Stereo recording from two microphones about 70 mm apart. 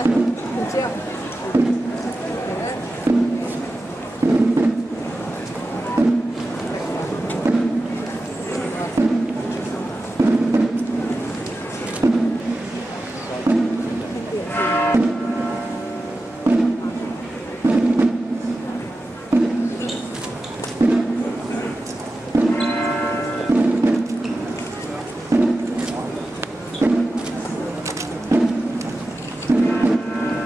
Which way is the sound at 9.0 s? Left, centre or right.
Right.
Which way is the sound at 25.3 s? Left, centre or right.
Right.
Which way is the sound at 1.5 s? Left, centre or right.
Right.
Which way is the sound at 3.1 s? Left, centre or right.
Right.